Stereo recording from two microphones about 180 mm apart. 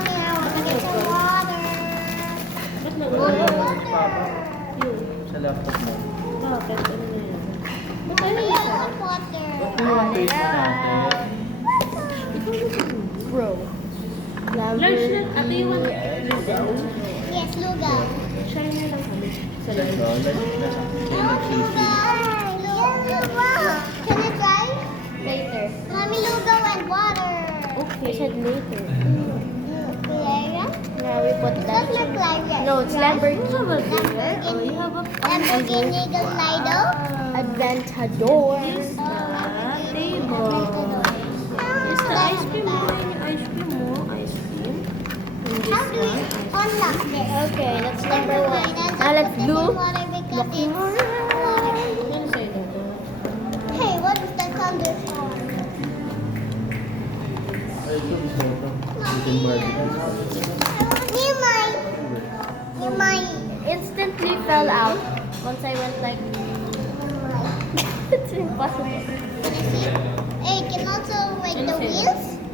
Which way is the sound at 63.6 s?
15° right (ahead or behind).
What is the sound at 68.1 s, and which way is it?
A woman's voice, 10° right (ahead or behind).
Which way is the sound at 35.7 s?
25° left (ahead or behind).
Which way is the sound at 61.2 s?
Centre (ahead or behind).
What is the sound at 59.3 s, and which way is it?
A child's voice, 30° left (ahead or behind).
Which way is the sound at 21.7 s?
25° left (ahead or behind).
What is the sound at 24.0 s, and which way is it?
Children playing, 20° left (ahead or behind).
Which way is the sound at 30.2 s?
25° left (ahead or behind).